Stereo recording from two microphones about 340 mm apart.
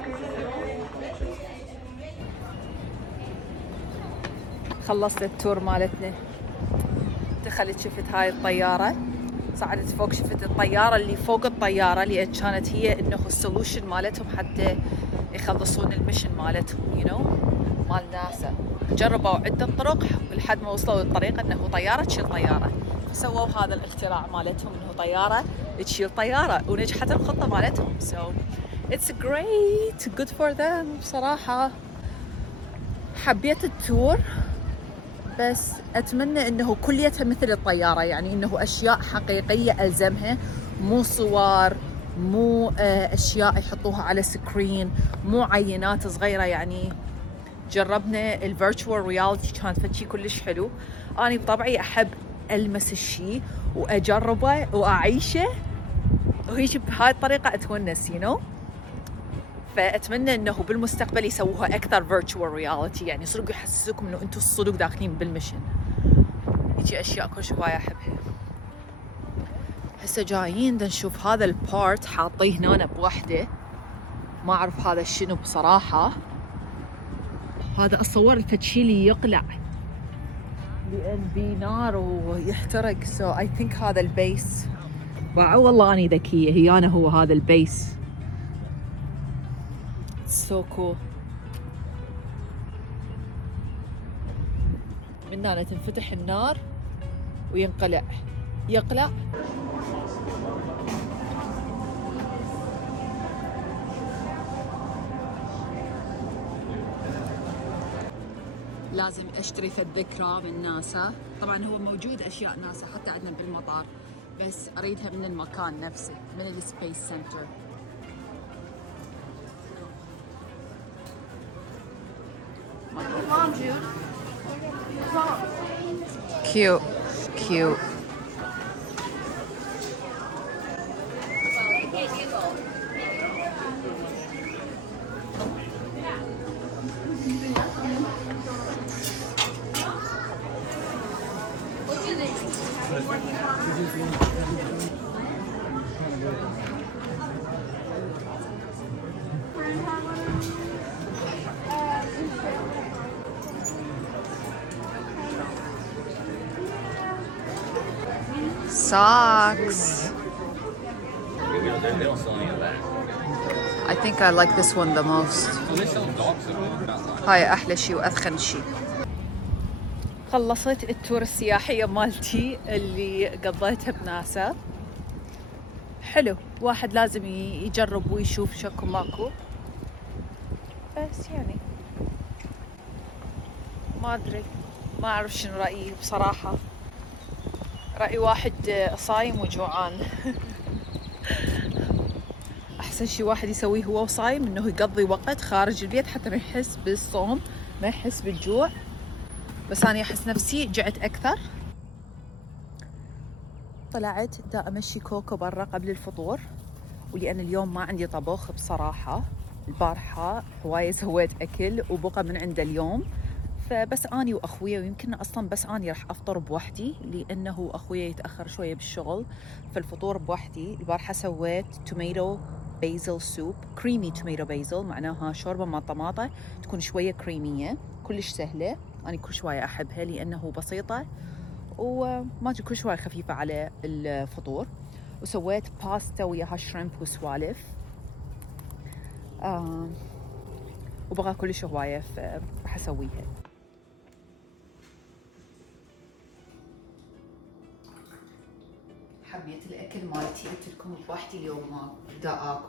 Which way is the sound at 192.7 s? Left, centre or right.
Centre.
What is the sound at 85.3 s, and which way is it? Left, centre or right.
Speech, right.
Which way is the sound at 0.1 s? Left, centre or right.
Centre.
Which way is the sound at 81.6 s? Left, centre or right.
Centre.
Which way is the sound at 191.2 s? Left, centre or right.
Centre.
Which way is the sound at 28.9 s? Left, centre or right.
Centre.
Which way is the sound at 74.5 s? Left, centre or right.
Centre.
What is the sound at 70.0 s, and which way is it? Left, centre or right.
Speech, centre.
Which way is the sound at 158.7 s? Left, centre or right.
Centre.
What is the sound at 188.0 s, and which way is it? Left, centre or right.
Speech, centre.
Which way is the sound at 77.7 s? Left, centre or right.
Right.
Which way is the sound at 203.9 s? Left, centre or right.
Centre.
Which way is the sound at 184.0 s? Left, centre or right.
Centre.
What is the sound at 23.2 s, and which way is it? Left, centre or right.
Speech, centre.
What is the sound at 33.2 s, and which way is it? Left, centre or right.
Speech, centre.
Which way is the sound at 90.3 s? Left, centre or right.
Centre.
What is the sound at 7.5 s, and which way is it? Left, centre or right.
Speech, centre.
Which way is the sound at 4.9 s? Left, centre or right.
Centre.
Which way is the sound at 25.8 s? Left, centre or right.
Centre.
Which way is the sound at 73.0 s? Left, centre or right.
Centre.